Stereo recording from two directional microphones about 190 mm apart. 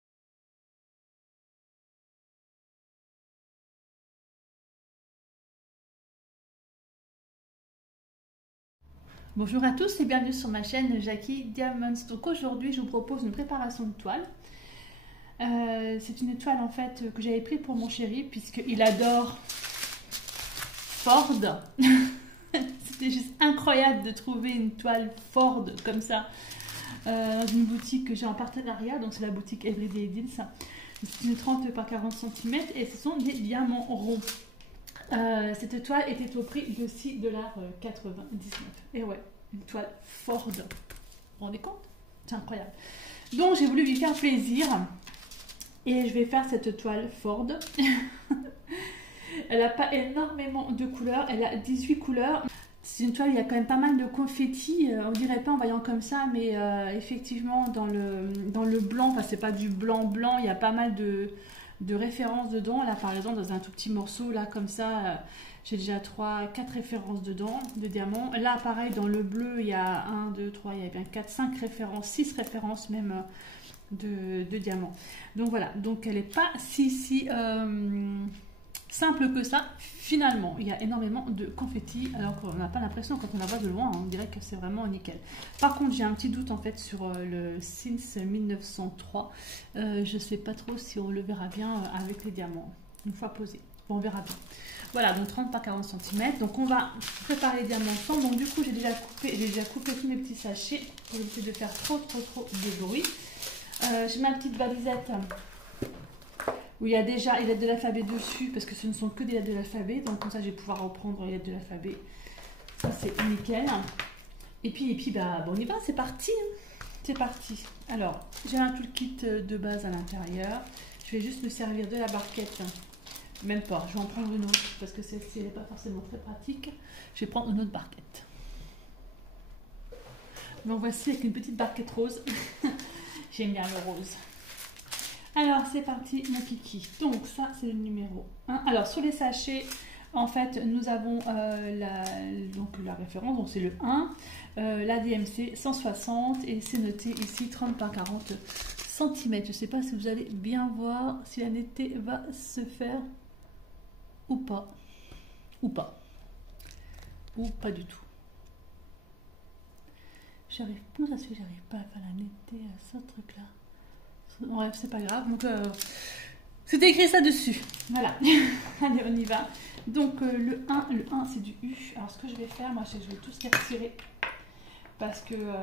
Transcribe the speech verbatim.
Bonjour à tous et bienvenue sur ma chaîne Jackie Diamonds. Donc aujourd'hui je vous propose une préparation de toile. Euh, c'est une toile en fait que j'avais prise pour mon chéri puisqu'il adore Ford. C'était juste incroyable de trouver une toile Ford comme ça euh, dans une boutique que j'ai en partenariat. Donc c'est la boutique Everyday Deals. C'est une trente par quarante centimètres et ce sont des diamants ronds. Euh, cette toile était au prix de six dollars quatre-vingt-dix-neuf. Et ouais, une toile Ford. Vous vous rendez compte? C'est incroyable. Donc j'ai voulu lui faire plaisir. Et je vais faire cette toile Ford. Elle n'a pas énormément de couleurs. Elle a dix-huit couleurs. C'est une toile, il y a quand même pas mal de confettis. On dirait pas en voyant comme ça. Mais euh, effectivement, dans le, dans le blanc, enfin c'est pas du blanc blanc, il y a pas mal de... de références dedans. Là par exemple dans un tout petit morceau là comme ça euh, j'ai déjà trois quatre références dedans de diamants. Là pareil dans le bleu il y a un deux trois, il y a bien quatre cinq références, six références même euh, de, de diamants. Donc voilà, donc elle est pas si si euh, simple que ça finalement. Il y a énormément de confettis alors qu'on n'a pas l'impression quand on la voit de loin, hein, on dirait que c'est vraiment nickel. Par contre j'ai un petit doute en fait sur euh, le Since mille neuf cent trois. Euh, je sais pas trop si on le verra bien euh, avec les diamants une fois posé. Bon, on verra bien. Voilà, donc trente par quarante centimètres. Donc on va préparer les diamants ensemble. Donc du coup j'ai déjà coupé j'ai déjà coupé tous mes petits sachets pour éviter de faire trop trop trop de bruit. Euh, j'ai ma petite valisette où il y a déjà les lettres de l'alphabet dessus, parce que ce ne sont que des lettres de l'alphabet, donc comme ça je vais pouvoir reprendre les lettres de l'alphabet. Ça c'est nickel. Et puis, et puis bah, bon, on y va, c'est parti. C'est parti. Alors, j'ai un toolkit de base à l'intérieur. Je vais juste me servir de la barquette. Même pas, je vais en prendre une autre, parce que celle-ci n'est pas forcément très pratique. Je vais prendre une autre barquette. Donc voici avec une petite barquette rose. J'aime bien le rose. Alors c'est parti mon kiki. Donc ça c'est le numéro un. Alors sur les sachets en fait nous avons euh, la, donc, la référence, donc c'est le un, euh, la D M C cent soixante et c'est noté ici trente par quarante centimètres. Je ne sais pas si vous allez bien voir si la netteté va se faire ou pas. Ou pas. Ou pas du tout. J'arrive, comment ça se fait, j'arrive pas à faire la netteté à ce truc là. Bref, c'est pas grave. Donc, euh, c'était écrit ça dessus. Voilà. Allez, on y va. Donc, euh, le un, le un, c'est du U. Alors, ce que je vais faire, moi, c'est que je vais tous les retirer. Parce que euh,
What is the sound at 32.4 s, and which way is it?
A woman's voice, 45° right (ahead or behind).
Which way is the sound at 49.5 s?
45° right (ahead or behind).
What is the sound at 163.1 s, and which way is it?
Speech, 40° right (ahead or behind).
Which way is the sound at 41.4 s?
45° right (ahead or behind).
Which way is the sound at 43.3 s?
40° right (ahead or behind).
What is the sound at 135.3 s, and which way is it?
A woman's voice, 45° right (ahead or behind).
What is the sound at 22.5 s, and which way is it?
A woman's voice, 45° right (ahead or behind).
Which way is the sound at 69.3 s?
45° right (ahead or behind).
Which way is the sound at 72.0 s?
45° right (ahead or behind).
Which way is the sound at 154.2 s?
40° right (ahead or behind).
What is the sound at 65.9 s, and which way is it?
A woman's voice, 45° right (ahead or behind).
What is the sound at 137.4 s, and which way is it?
A woman's voice, 35° right (ahead or behind).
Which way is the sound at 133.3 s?
45° right (ahead or behind).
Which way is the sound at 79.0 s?
50° right (ahead or behind).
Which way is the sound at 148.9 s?
45° right (ahead or behind).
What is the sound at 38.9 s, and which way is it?
A woman's voice, 45° right (ahead or behind).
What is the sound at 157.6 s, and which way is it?
Speech, 40° right (ahead or behind).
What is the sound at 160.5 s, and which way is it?
Speech, 40° right (ahead or behind).